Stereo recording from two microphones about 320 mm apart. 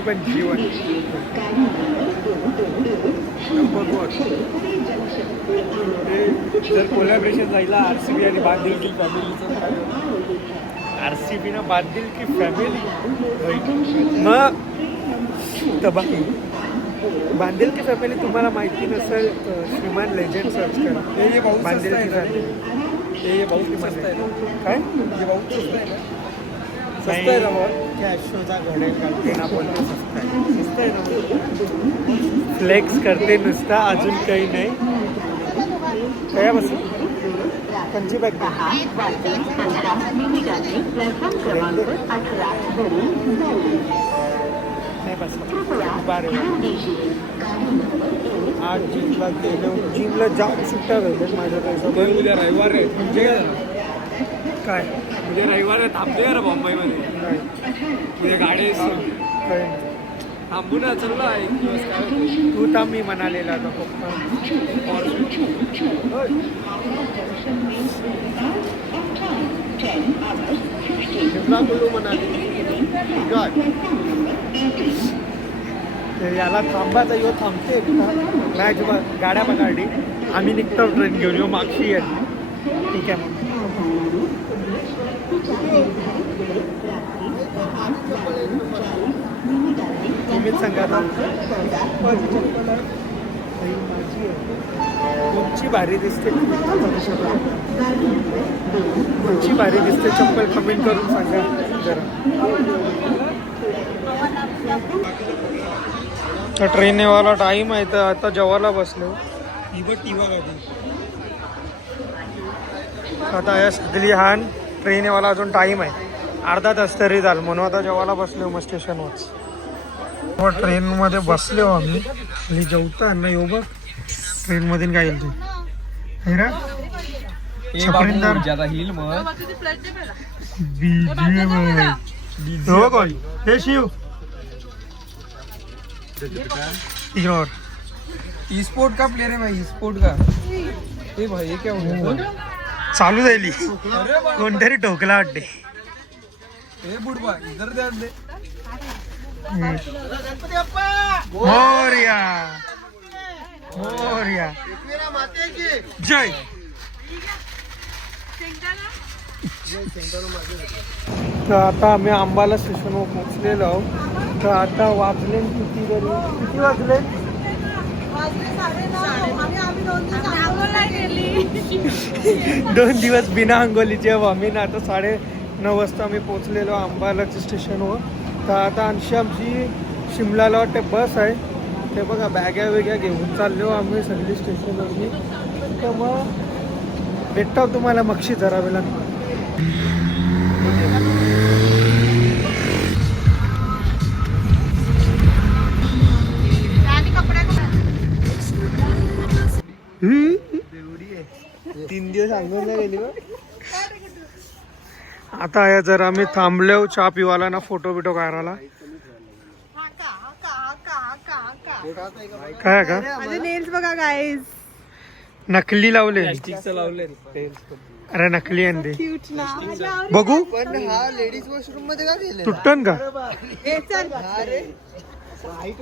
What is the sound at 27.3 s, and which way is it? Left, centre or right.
Speech, centre.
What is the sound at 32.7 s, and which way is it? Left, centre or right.
Speech, centre.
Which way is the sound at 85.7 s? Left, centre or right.
Left.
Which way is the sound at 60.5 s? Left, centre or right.
Centre.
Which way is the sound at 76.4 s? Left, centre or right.
Centre.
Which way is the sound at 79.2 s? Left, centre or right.
Centre.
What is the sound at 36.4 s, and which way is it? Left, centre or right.
Speech, centre.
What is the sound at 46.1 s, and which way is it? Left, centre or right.
Speech, centre.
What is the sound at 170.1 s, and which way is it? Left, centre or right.
Speech, centre.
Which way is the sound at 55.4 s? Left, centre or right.
Right.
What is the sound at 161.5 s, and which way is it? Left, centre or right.
Speech, centre.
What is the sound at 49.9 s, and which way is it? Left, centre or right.
Speech, centre.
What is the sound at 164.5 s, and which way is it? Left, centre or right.
Speech, centre.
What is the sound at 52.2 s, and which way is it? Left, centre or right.
Speech, right.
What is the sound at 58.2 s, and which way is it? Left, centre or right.
Speech, right.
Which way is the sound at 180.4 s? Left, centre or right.
Centre.